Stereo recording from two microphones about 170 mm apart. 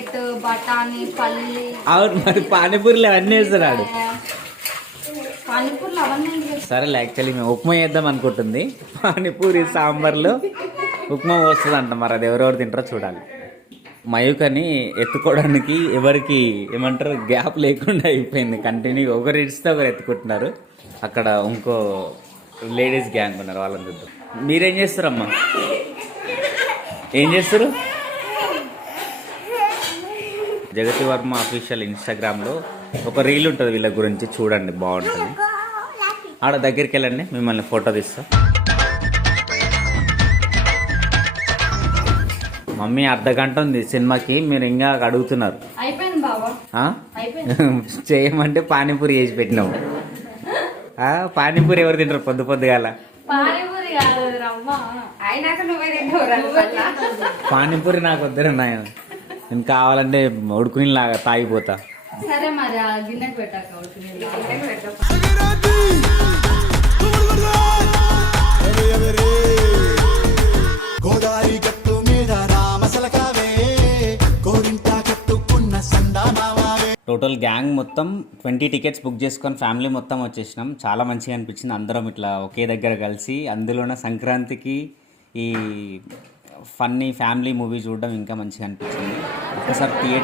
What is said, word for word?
బఠానీ పల్లి. అవును మరి పానీపూరిలో అవన్నీ వేస్తున్నాడు. పానీపూరిలో అవన్నీ సరేలే. యాక్చువల్లీ మేము ఉప్మా వేద్దాం అనుకుంటుంది. పానీపూరి సాంబార్లో ఉప్మా వస్తుంది అంట. మరి అది ఎవరెవరు తింటారో చూడాలి. మయూకని ఎత్తుకోవడానికి ఎవరికి ఏమంటారు గ్యాప్ లేకుండా అయిపోయింది. కంటిన్యూ ఒకరు ఇడిస్తే ఒకరు ఎత్తుకుంటున్నారు. అక్కడ ఇంకో లేడీస్ గ్యాంగ్ ఉన్నారు, వాళ్ళని చూద్దాం. మీరేం చేస్తారమ్మా? ఏం చేస్తారు? జగతి వర్మ అఫీషియల్ ఇన్స్టాగ్రామ్లో ఒక రీల్ ఉంటుంది వీళ్ళ గురించి, చూడండి బాగుంటుంది. ఆడ దగ్గరికి వెళ్ళండి, మిమ్మల్ని ఫోటో తీస్తా. మమ్మీ అర్ధ గంట ఉంది సినిమాకి, మీరు ఇంకా అడుగుతున్నారు. చేయమంటే పానీపూరి చేసి పెట్టినాము. పానీపూరి ఎవరు తింటారు పొద్దు పొద్దుగాల? పానీపూరి నాకు వద్దరు నాయన, నేను కావాలంటే ఉడుకుని లాగా తాగిపోతా. గోదావరి గట్టు మీద రామసలకావే కోరింటా కట్టుకున్న సందామావే. టోటల్ గ్యాంగ్ మొత్తం ట్వంటీ టికెట్స్ బుక్ చేసుకొని ఫ్యామిలీ మొత్తం వచ్చేసినాం. చాలా మంచిగా అనిపించింది. అందరం ఇట్లా ఒకే దగ్గర కలిసి, అందులోనే సంక్రాంతికి ఈ ఫన్నీ ఫ్యామిలీ మూవీ చూడడం ఇంకా మంచిగా అనిపించింది. ఒకసారి థియేటర్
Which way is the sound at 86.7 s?
35° left (ahead or behind).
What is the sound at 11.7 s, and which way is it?
Speech, 15° right (ahead or behind).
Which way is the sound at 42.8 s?
10° right (ahead or behind).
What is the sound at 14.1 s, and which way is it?
Speech, 25° right (ahead or behind).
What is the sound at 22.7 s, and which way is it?
Speech, centre (ahead or behind).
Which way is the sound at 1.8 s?
30° right (ahead or behind).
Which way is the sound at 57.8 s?
45° right (ahead or behind).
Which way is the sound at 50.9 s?
20° right (ahead or behind).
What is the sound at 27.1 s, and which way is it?
Speech, 5° right (ahead or behind).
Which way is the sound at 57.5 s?
30° right (ahead or behind).